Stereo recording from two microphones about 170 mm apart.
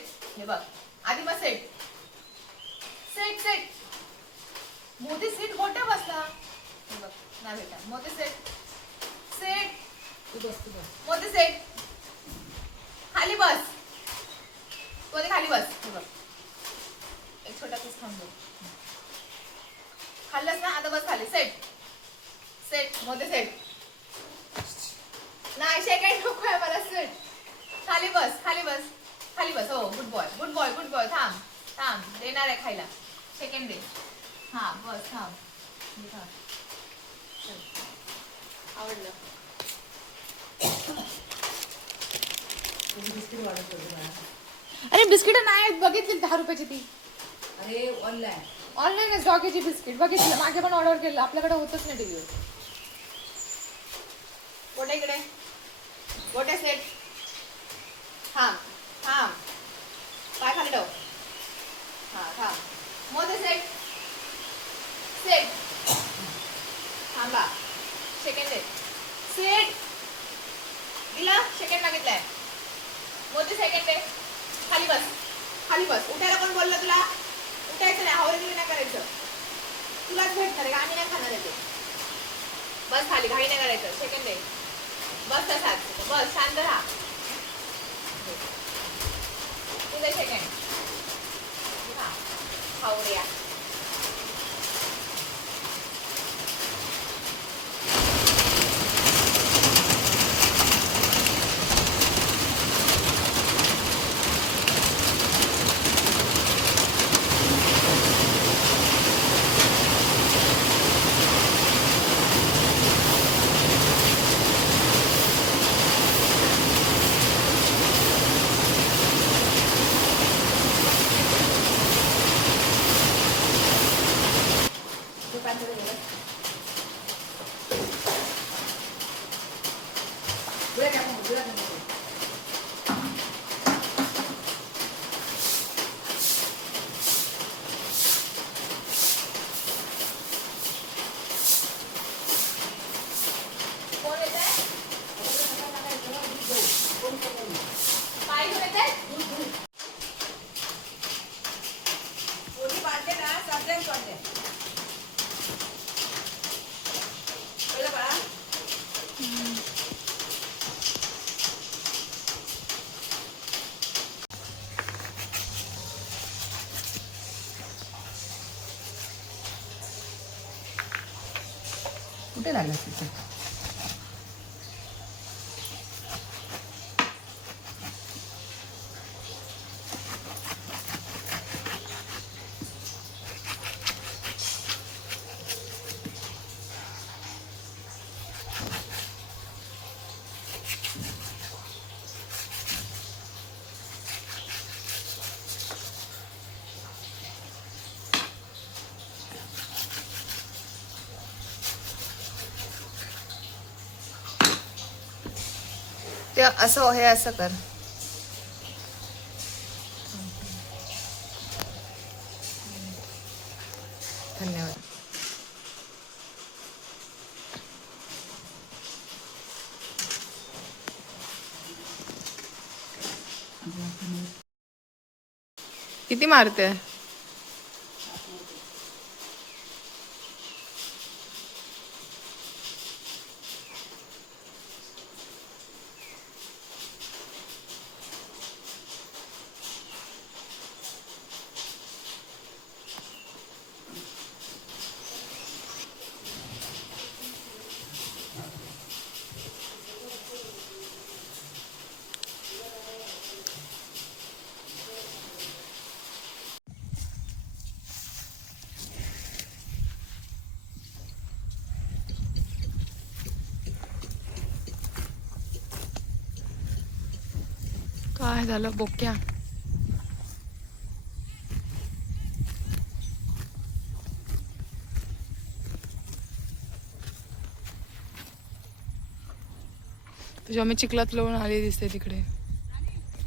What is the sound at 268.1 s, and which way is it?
Speech, 10° right (ahead or behind).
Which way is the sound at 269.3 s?
65° left (ahead or behind).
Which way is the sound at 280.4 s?
5° right (ahead or behind).